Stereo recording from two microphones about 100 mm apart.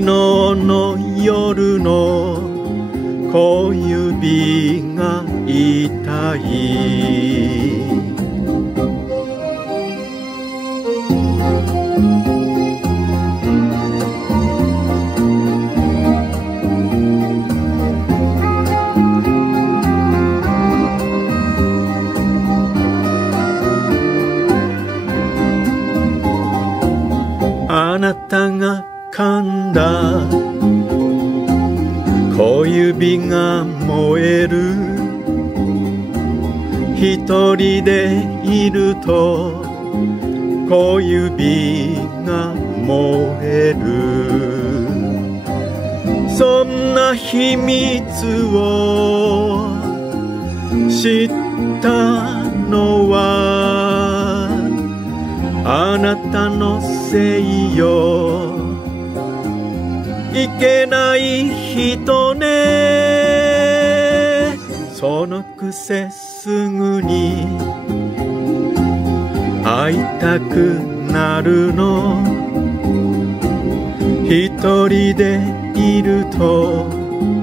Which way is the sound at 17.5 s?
40° right (ahead or behind).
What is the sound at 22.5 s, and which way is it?
Music, 45° right (ahead or behind).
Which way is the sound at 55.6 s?
Centre (ahead or behind).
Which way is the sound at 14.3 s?
45° right (ahead or behind).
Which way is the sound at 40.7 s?
Centre (ahead or behind).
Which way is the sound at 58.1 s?
Centre (ahead or behind).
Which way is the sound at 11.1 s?
45° right (ahead or behind).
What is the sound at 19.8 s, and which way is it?
Music, 50° right (ahead or behind).